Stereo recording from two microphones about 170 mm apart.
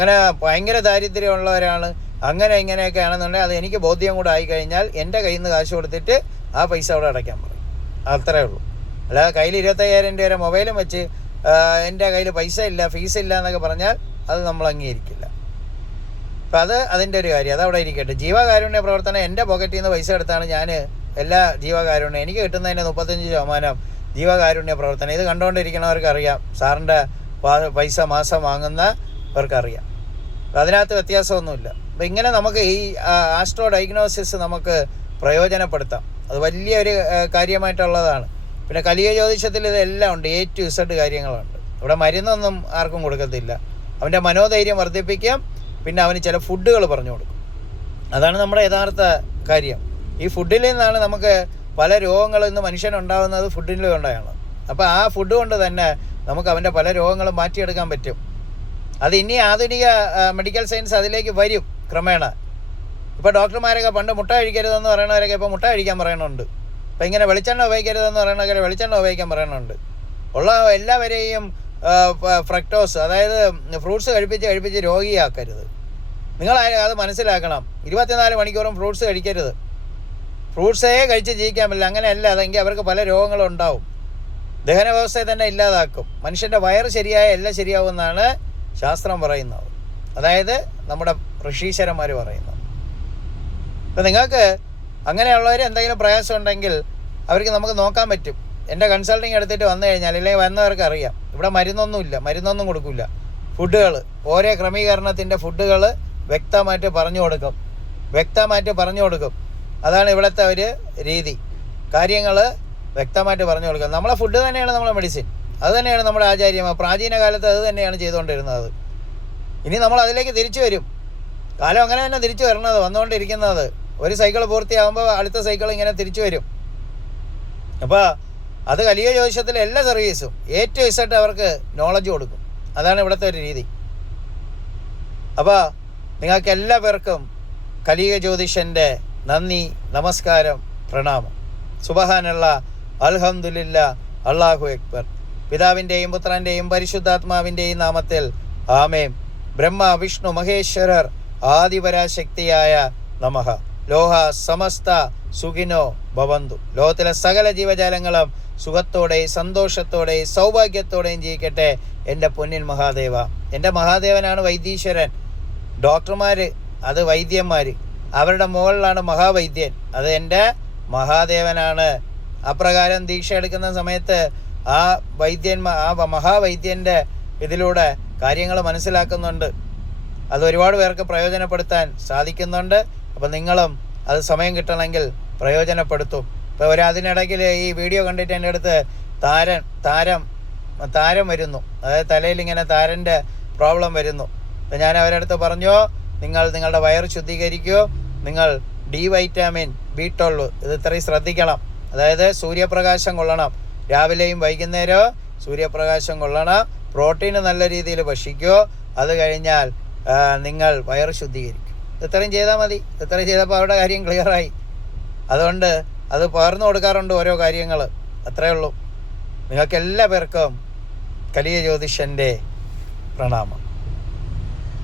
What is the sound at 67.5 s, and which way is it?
Speech, 15° right (ahead or behind).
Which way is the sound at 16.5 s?
15° right (ahead or behind).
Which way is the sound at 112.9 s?
15° right (ahead or behind).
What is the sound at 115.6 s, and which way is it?
A man's voice, 15° right (ahead or behind).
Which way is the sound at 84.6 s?
15° right (ahead or behind).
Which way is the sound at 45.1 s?
15° right (ahead or behind).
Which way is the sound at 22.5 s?
15° right (ahead or behind).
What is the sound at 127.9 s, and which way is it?
A man's voice, 15° right (ahead or behind).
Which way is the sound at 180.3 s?
15° right (ahead or behind).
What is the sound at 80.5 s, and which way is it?
Speech, 15° right (ahead or behind).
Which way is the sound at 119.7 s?
20° right (ahead or behind).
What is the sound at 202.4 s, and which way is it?
Speech, 15° right (ahead or behind).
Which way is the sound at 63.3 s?
15° right (ahead or behind).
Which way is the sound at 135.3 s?
15° right (ahead or behind).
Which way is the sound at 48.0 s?
15° right (ahead or behind).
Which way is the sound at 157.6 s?
15° right (ahead or behind).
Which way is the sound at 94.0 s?
10° right (ahead or behind).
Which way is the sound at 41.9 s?
15° right (ahead or behind).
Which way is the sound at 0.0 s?
15° right (ahead or behind).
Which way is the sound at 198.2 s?
15° right (ahead or behind).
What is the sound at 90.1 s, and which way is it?
Speech, 15° right (ahead or behind).